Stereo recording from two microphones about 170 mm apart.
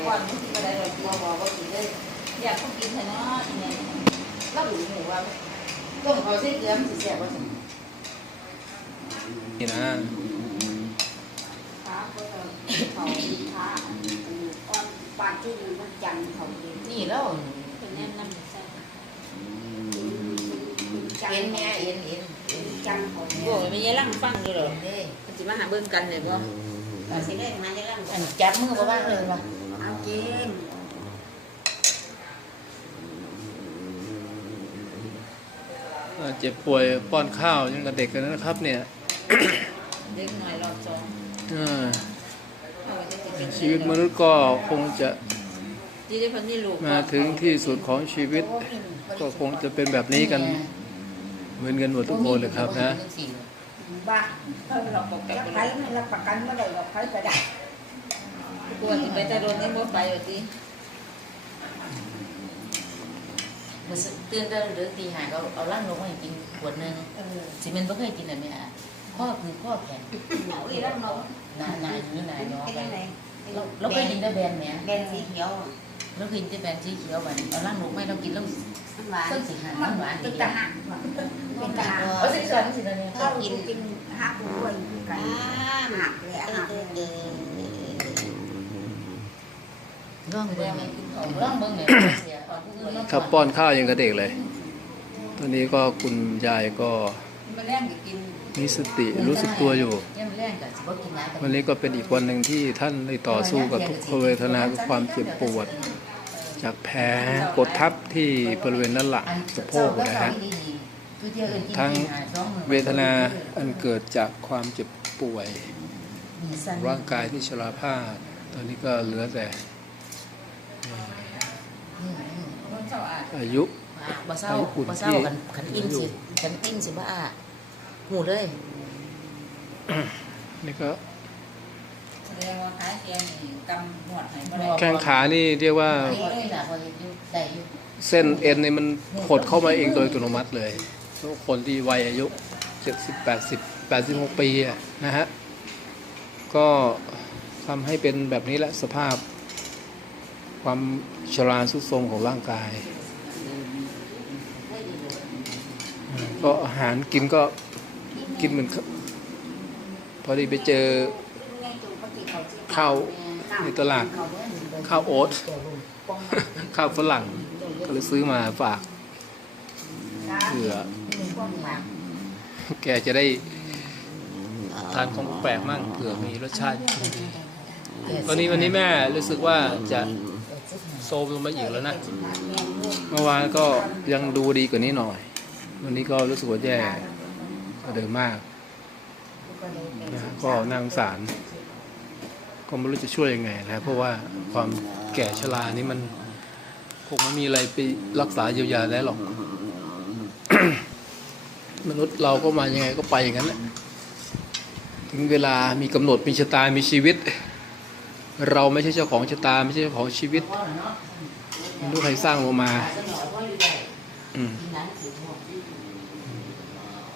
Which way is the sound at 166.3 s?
10° left (ahead or behind).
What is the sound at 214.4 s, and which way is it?
A man's voice, 5° left (ahead or behind).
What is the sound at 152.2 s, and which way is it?
Speech, 10° left (ahead or behind).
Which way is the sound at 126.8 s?
20° right (ahead or behind).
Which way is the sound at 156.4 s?
10° left (ahead or behind).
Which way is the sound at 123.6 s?
10° left (ahead or behind).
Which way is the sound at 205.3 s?
Centre (ahead or behind).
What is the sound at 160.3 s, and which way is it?
Speech, 10° left (ahead or behind).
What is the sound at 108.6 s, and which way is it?
Speech, 10° left (ahead or behind).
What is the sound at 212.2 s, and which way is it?
Speech, 5° left (ahead or behind).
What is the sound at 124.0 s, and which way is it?
Speech, centre (ahead or behind).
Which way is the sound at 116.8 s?
Centre (ahead or behind).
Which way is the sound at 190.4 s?
10° left (ahead or behind).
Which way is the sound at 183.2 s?
5° left (ahead or behind).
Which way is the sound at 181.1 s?
Centre (ahead or behind).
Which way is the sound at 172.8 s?
5° left (ahead or behind).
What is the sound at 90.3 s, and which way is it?
Speech, 5° left (ahead or behind).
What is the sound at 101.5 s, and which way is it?
Speech, 10° left (ahead or behind).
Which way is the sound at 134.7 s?
5° left (ahead or behind).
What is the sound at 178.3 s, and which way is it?
Speech, centre (ahead or behind).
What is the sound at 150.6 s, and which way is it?
Speech, 10° left (ahead or behind).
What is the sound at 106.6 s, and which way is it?
Speech, 10° left (ahead or behind).